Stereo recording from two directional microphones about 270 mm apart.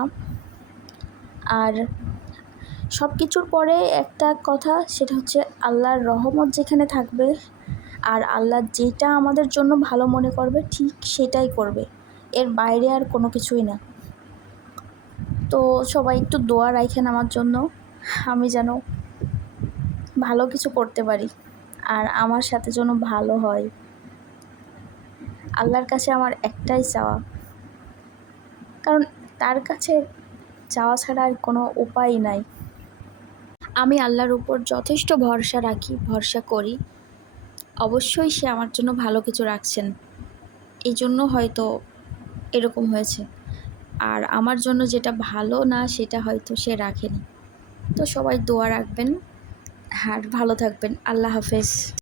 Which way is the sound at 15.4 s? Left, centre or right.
Right.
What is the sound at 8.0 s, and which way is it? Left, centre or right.
A woman's voice, right.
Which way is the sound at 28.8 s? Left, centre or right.
Right.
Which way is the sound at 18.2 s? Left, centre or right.
Centre.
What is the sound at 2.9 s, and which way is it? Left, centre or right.
A woman's voice, right.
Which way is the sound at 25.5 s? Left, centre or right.
Right.